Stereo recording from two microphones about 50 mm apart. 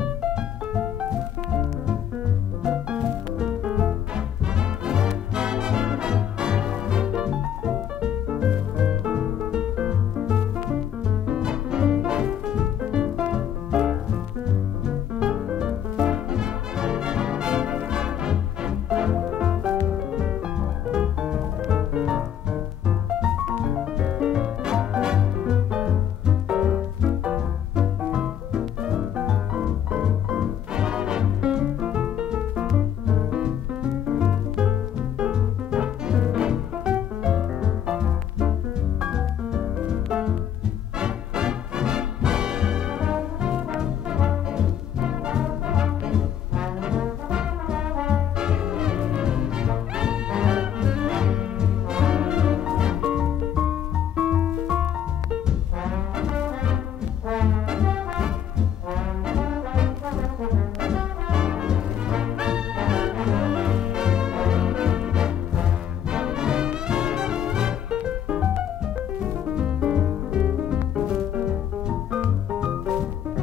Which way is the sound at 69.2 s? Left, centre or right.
Right.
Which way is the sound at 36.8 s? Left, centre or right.
Centre.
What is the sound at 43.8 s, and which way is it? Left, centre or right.
Brass instrument, centre.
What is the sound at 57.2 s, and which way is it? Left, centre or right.
Trombone, centre.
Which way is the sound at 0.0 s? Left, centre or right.
Centre.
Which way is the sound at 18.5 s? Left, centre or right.
Centre.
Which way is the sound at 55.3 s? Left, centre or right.
Right.